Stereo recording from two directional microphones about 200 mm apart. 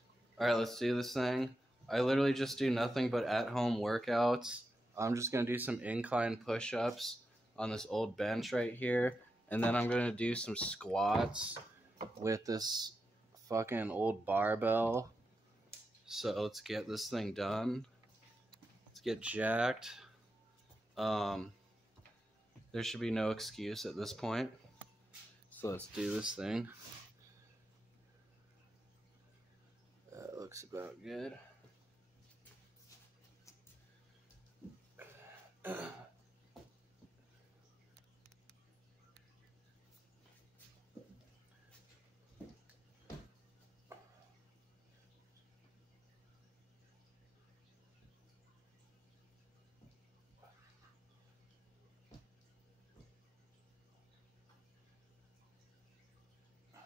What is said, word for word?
Alright, let's do this thing. I literally just do nothing but at-home workouts. I'm just going to do some incline push-ups on this old bench right here. And then I'm going to do some squats with this fucking old barbell. So let's get this thing done. Let's get jacked. Um, there should be no excuse at this point. So let's do this thing. That looks about good.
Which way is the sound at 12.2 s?
15° right (ahead or behind).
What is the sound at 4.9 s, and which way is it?
Speech, 15° right (ahead or behind).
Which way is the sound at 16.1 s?
Centre (ahead or behind).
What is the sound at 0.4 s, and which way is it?
Speech, centre (ahead or behind).